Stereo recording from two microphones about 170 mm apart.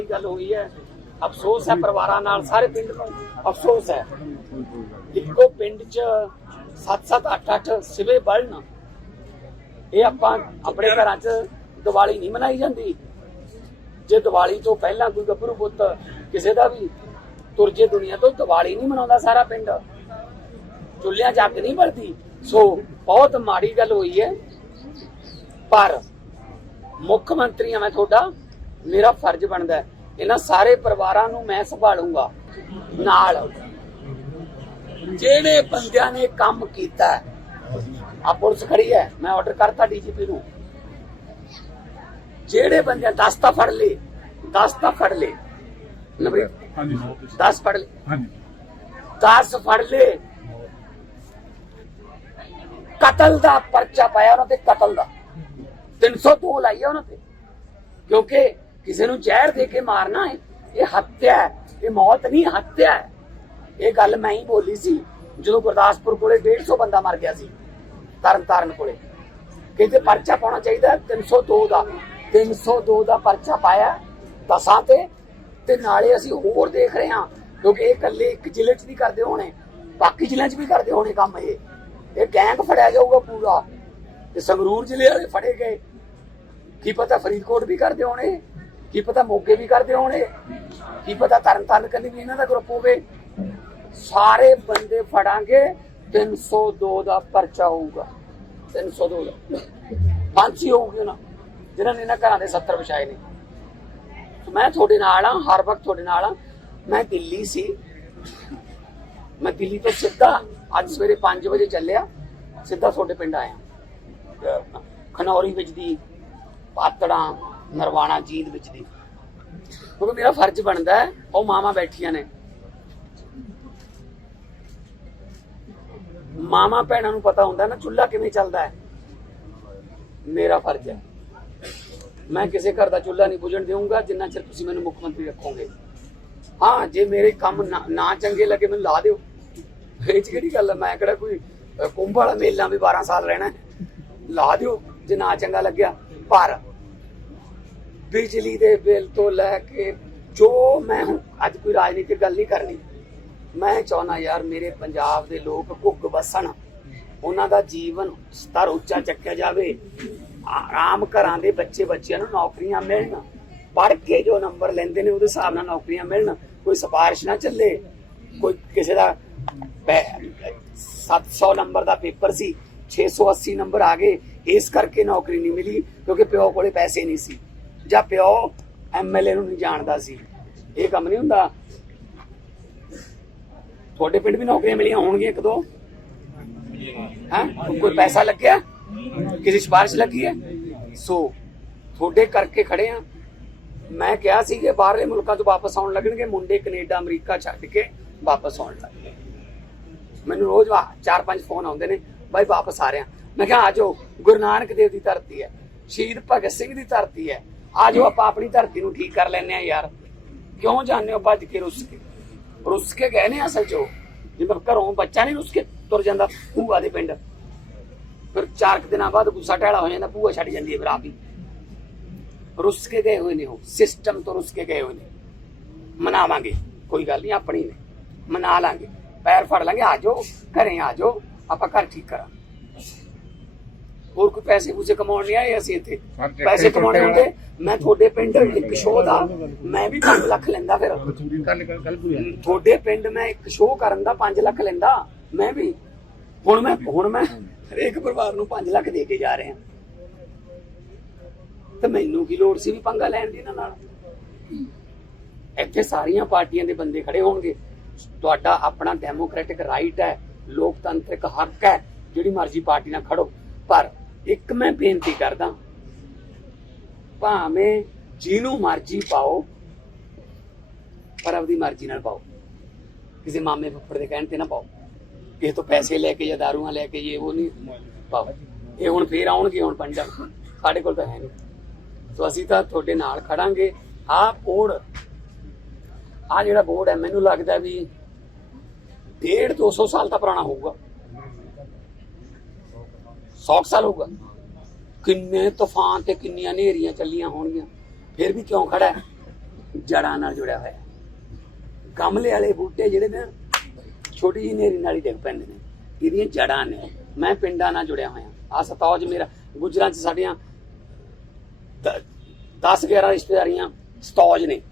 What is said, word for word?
ਗੱਲ ਹੋਈ ਹੈ। ਅਫਸੋਸ ਹੈ ਪਰਿਵਾਰਾਂ ਨਾਲ, ਸਾਰੇ ਪਿੰਡ ਨੂੰ ਅਫਸੋਸ ਹੈ। ਇੱਕੋ ਪਿੰਡ 'ਚ ਸੱਤ ਸੱਤ ਅੱਠ ਅੱਠ ਸਿਵੇ ਬਲਣ, ਇਹ ਆਪਾਂ ਆਪਣੇ ਘਰਾਂ 'ਚ ਦੀਵਾਲੀ ਨਹੀਂ ਮਨਾਈ ਜਾਂਦੀ। ਜੇ ਦੀਵਾਲੀ ਤੋਂ ਪਹਿਲਾਂ ਕੋਈ ਗੱਭਰੂ ਪੁੱਤ ਕਿਸੇ ਦਾ ਵੀ ਤੁਰ ਜੇ ਦੁਨੀਆ ਤੋਂ, ਦੀਵਾਲੀ ਨਹੀਂ ਮਨਾਉਂਦਾ ਸਾਰਾ ਪਿੰਡ, ਚੁੱਲ੍ਹਿਆਂ 'ਚ ਅੱਗ ਨਹੀਂ ਬਲਦੀ। ਸੋ ਬਹੁਤ ਮਾੜੀ ਗੱਲ ਹੋਈ ਹੈ। ਪਰ ਮੁੱਖ ਮੰਤਰੀ ਆ ਮੈਂ ਤੁਹਾਡਾ, ਮੇਰਾ ਫਰਜ਼ ਬਣਦਾ ਹੈ ਇਹਨਾਂ ਸਾਰੇ ਪਰਿਵਾਰਾਂ ਨੂੰ ਮੈਂ ਸੰਭਾਲੂੰਗਾ ਨਾਲ। ਜਿਹੜੇ ਬੰਦਿਆਂ ਨੇ ਕੰਮ ਕੀਤਾ, ਆ ਪੁਲਿਸ ਖੜੀ ਹੈ, ਮੈਂ ਆਰਡਰ ਕਰਤਾ ਡੀਜੀਪੀ ਨੂੰ, ਜਿਹੜੇ ਬੰਦਿਆਂ ਦਸ ਤਾਂ ਫੜ ਲਏ, ਦਸ ਤਾਂ ਫੜ ਲਏ ਦਸ ਫੜ ਲਏ ਦਸ ਫੜ ਲਏ ਕਤਲ ਦਾ ਪਰਚਾ ਪਾਇਆ ਉਹਨਾਂ ਤੇ, ਕਤਲ ਦਾ ਤਿੰਨ ਸੌ ਦੋ ਲਾਈ ਉਹਨਾਂ ਤੇ, ਕਿਉਂਕਿ ਕਿਸੇ ਨੂੰ ਜ਼ਹਿਰ ਦੇ ਕੇ ਮਾਰਨਾ ਹੈ, ਇਹ ਹੱਤਿਆ ਹੈ, ਇਹ ਮੌਤ ਨਹੀਂ ਹੱਤਿਆ ਹੈ। ਇਹ ਗੱਲ ਮੈਂ ਹੀ ਬੋਲੀ ਸੀ ਜਦੋਂ ਗੁਰਦਾਸਪੁਰ ਕੋਲੇ ਡੇਢ ਸੌ ਬੰਦਾ ਮਰ ਗਿਆ ਸੀ, ਤਰਨ ਤਾਰਨ ਕੋਲੇ, ਕਹਿੰਦੇ ਪਰਚਾ ਪਾਉਣਾ ਚਾਹੀਦਾ ਤਿੰਨ ਸੌ ਦੋ ਦਾ। ਤਿੰਨ ਸੌ ਦੋ ਦਾ ਪਰਚਾ ਪਾਇਆ ਦਸਾਂ ਤੇ, ਤੇ ਨਾਲੇ ਅਸੀਂ ਹੋਰ ਦੇਖ ਰਹੇ ਹਾਂ, ਕਿਉਂਕਿ ਇਹ ਇਕੱਲੇ ਇੱਕ ਜ਼ਿਲ੍ਹੇ 'ਚ ਨਹੀਂ ਕਰਦੇ ਹੋਣੇ, ਬਾਕੀ ਜ਼ਿਲ੍ਹਿਆਂ 'ਚ ਵੀ ਕਰਦੇ ਹੋਣੇ ਕੰਮ। ਇਹ ਇਹ ਗੈਂਗ ਫੜਿਆ ਜਾਊਗਾ ਪੂਰਾ, ਤੇ ਸੰਗਰੂਰ ਜ਼ਿਲ੍ਹੇ ਵਾਲੇ ਫੜੇ ਗਏ, ਕੀ ਪਤਾ ਫਰੀਦਕੋਟ ਵੀ ਕਰਦੇ ਹੋਣੇ, ਕੀ ਪਤਾ ਮੋਗੇ ਵੀ ਕਰਦੇ ਹੋਣੇ, ਕੀ ਪਤਾ ਤਰਨ ਤਾਰਨ ਕੰਨੀ ਵੀ ਇਹਨਾਂ ਦਾ ਗਰੁੱਪ ਹੋਵੇ। ਸਾਰੇ ਬੰਦੇ ਫੜਾਂਗੇ, ਤਿੰਨ ਸੌ ਦੋ ਦਾ ਪਰਚਾ ਹੋਊਗਾ, ਤਿੰਨ ਸੌ ਦੋ ਦਾ ਫਾਂਸੀ ਹੋਊਗੀ ਨਾ ਜਿਹਨਾਂ ਨੇ ਇਹਨਾਂ ਘਰਾਂ ਦੇ ਸੱਤਰ ਵਿਛਾਏ ਨੇ। ਮੈਂ ਤੁਹਾਡੇ ਨਾਲ ਹਾਂ, ਹਰ ਵਕਤ ਤੁਹਾਡੇ ਨਾਲ ਹਾਂ। ਮੈਂ ਦਿੱਲੀ ਸੀ, ਮੈਂ ਦਿੱਲੀ ਤੋਂ ਸਿੱਧਾ ਅੱਜ ਸਵੇਰੇ ਪੰਜ ਵਜੇ ਚੱਲਿਆ, ਸਿੱਧਾ ਤੁਹਾਡੇ ਪਿੰਡ ਆਇਆ। ਖਨੌਰੀ ਵਿੱਚ ਦੀ, ਪਾਤੜਾਂ, ਨਰਵਾਣਾ, ਜੀਂਦ ਵਿੱਚ ਦੀ, ਕਿਉਂਕਿ ਮੇਰਾ ਫਰਜ਼ ਬਣਦਾ ਹੈ। ਉਹ ਮਾਵਾਂ ਬੈਠੀਆਂ ਨੇ, ਮਾਵਾਂ ਭੈਣਾਂ ਨੂੰ ਪਤਾ ਹੁੰਦਾ ਨਾ ਚੁੱਲ੍ਹਾ ਕਿਵੇਂ ਚੱਲਦਾ ਹੈ। ਮੇਰਾ ਫਰਜ਼ ਹੈ, ਮੈਂ ਕਿਸੇ ਘਰ ਦਾ ਚੁੱਲ੍ਹਾ ਨਹੀਂ ਬੁਝਣ ਦੇਵਾਂਗਾ ਜਿੰਨਾ ਚਿਰ ਤੁਸੀਂ ਮੈਨੂੰ ਮੁੱਖ ਮੰਤਰੀ ਰੱਖੋਗੇ। ਹਾਂ, ਜੇ ਮੇਰੇ ਕੰਮ ਨਾ ਚੰਗੇ ਲੱਗੇ ਮੈਨੂੰ ਲਾ ਦਿਓ, ਇਹ 'ਚ ਕਿਹੜੀ ਗੱਲ ਹੈ। ਮੈਂ ਕਿਹੜਾ ਕੋਈ ਕੁੰਭ ਵਾਲਾ ਮੇਲਾ ਵੀ ਬਾਰਾਂ ਸਾਲ ਰਹਿਣਾ, ਲਾ ਦਿਓ ਜੇ ਨਾ ਚੰਗਾ ਲੱਗਿਆ। ਪਰ ਬਿਜਲੀ ਦੇ ਬਿੱਲ ਤੋਂ ਲੈ ਕੇ ਜੋ ਮੈਂ ਹੁਣ ਅੱਜ ਕੋਈ ਰਾਜਨੀਤਿਕ ਗੱਲ ਨਹੀਂ ਕਰਨੀ, ਮੈਂ ਚਾਹੁੰਦਾ ਯਾਰ ਮੇਰੇ ਪੰਜਾਬ ਦੇ ਲੋਕ ਘੁੱਗ ਵਸਣ, ਉਹਨਾਂ ਦਾ ਜੀਵਨ ਸਤਰ ਉੱਚਾ ਚੱਕਿਆ ਜਾਵੇ, ਆਰਾਮ ਘਰਾਂ ਦੇ ਬੱਚੇ ਬੱਚਿਆਂ ਨੂੰ ਨੌਕਰੀਆਂ ਮਿਲਣ, ਪੜ੍ਹ ਕੇ ਜੋ ਨੰਬਰ ਲੈਂਦੇ ਨੇ ਉਹਦੇ ਹਿਸਾਬ ਨਾਲ ਨੌਕਰੀਆਂ ਮਿਲਣ, ਕੋਈ ਸਿਫਾਰਿਸ਼ ਨਾ ਚੱਲੇ। ਕੋਈ ਕਿਸੇ ਦਾ ਸੱਤ सौ ਨੰਬਰ ਦਾ ਪੇਪਰ ਸੀ, छे सौ अस्सी नंबर आ गए, इस करके नौकरी नहीं मिली क्योंकि प्यो कोले पैसे नहीं सी ਜਾਂ प्यो एम एल ए नूं नहीं जानदा सी। ਇਹ ਕੰਮ नहीं हुंदा। ਤੁਹਾਡੇ ਪਿੰਡ भी नौकरियां मिलियां होणगीਆਂ एक दो? हाँ, कोई पैसा लग गया, किसी सिफारिश लगी है? सो ਤੁਹਾਡੇ करके खड़े हाँ। मैं कहा सी कि बाहरले मुल्कां तो वापस आउण लगणगे मुंडे, कनेडा अमरीका छड्ड के वापस आउण लग गए। मैनूं रोज़ चार पांच फोन आउंदे ने, भाई वापस आ रहे हैं। मैं कहा आ जाओ, गुरु नानक देव की धरती है, शहीद भगत सिंह की धरती है, आ जाओ आप अपनी धरती को ठीक कर लेने यार। क्यों जाने हो भज के रुस के रुस के गए ने? असल चो जिवें घरों बच्चा नहीं रुस के तुर जांदा भूआ दे पिंड, फिर चार दिन बाद गुस्सा ढैला हो जाता, भूआ छड्ड जांदी है फिर आप ही। रुस के गए हुए ने, हो सिस्टम तो रुस के गए हुए ने। मनावांगे, कोई गल नहीं, अपनी ने मना लांगे, पैर फड़ लांगे, आ जाओ घरें, आ जाओ आप घर ठीक करा। और कोई पैसे पूसे कमाउण नहीं आए असीं इत्थे। पैसे कमाउणे हुंदे मैं थोड़े पिंड एक शो दा मैं भी पांच लाख लैंदा, फिर थोड़े पिंड मैं एक शो करन दा पांच लाख लैंदा मैं भी। हुण मैं हुण मैं हरेक परिवार नूं पांच लाख दे के जा रहे हैं, ते मैनूं की लोड़ सी भी पंगा लैण दी इन्हां नाल? इत्थे सारियां पार्टियां दे बंदे खड़े होणगे, तुहाडा अपना डेमोक्रेटिक राइट है, लोकतंत्रिक हक है, जिहड़ी मर्जी पार्टी नाल खड़ो। पर एक मैं बेनती करदा, भावें जिहनूं मर्जी पाओ पर अपनी मर्जी नाल पाओ, किसी मामे फुफड़ दे कहण ते ना पाओ, किसी तो पैसे लैके या दारूआं लैके ये वो नहीं पाओ। ये हुण फेर आउणगे, हुण पंजाब साडे कोल तां है नहीं। तो असीं तां तुहाडे नाल खड़ांगे। आ बोर्ड आ जिहड़ा बोर्ड है, मैनूं लगदा भी डेढ़ दो सौ साल तो पुराना होगा, सौ साल होगा। किन्ने तूफान ते किन्नियां नेरियां चलियां होणगियां, फिर भी क्यों खड़ा है? जड़ां नाल जुड़िया होया। गमले वाले बूटे जिहड़े ने छोटी जी नेरी नाल ही डिग पैंदे ने, इहदियां जड़ां ने। मैं पिंडां नाल जुड़िया होया। आ सतौज मेरा गुजरां च साडियां दस ग्यारह रिश्तेदारियां सतौज ने।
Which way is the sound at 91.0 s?
Centre (ahead or behind).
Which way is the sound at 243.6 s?
10° left (ahead or behind).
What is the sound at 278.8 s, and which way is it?
Speech, 5° left (ahead or behind).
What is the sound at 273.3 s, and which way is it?
Speech, 5° left (ahead or behind).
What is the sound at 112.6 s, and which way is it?
Speech, 5° left (ahead or behind).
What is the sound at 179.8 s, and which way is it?
A man's voice, 5° left (ahead or behind).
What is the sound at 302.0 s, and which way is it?
Speech, 10° left (ahead or behind).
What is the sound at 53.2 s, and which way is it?
A man's voice, 10° left (ahead or behind).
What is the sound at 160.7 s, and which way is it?
A man's voice, centre (ahead or behind).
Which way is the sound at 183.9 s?
10° left (ahead or behind).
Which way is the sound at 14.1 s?
10° left (ahead or behind).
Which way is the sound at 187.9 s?
Centre (ahead or behind).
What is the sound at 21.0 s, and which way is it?
A man's voice, 10° left (ahead or behind).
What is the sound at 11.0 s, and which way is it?
A man's voice, 5° left (ahead or behind).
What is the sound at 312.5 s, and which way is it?
Speech, 5° left (ahead or behind).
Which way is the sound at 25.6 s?
Centre (ahead or behind).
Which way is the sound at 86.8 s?
Centre (ahead or behind).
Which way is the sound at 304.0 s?
10° left (ahead or behind).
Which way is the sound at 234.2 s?
Centre (ahead or behind).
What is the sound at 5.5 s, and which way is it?
Speech, centre (ahead or behind).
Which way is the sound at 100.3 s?
10° left (ahead or behind).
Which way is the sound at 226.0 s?
Centre (ahead or behind).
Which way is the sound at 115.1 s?
10° left (ahead or behind).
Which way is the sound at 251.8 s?
Centre (ahead or behind).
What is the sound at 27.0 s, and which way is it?
A man's voice, centre (ahead or behind).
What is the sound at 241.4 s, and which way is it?
A man's voice, 80° left.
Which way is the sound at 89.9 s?
10° left (ahead or behind).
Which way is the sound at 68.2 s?
Centre (ahead or behind).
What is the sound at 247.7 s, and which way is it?
A man's voice, centre (ahead or behind).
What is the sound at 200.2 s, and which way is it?
Speech, 5° left (ahead or behind).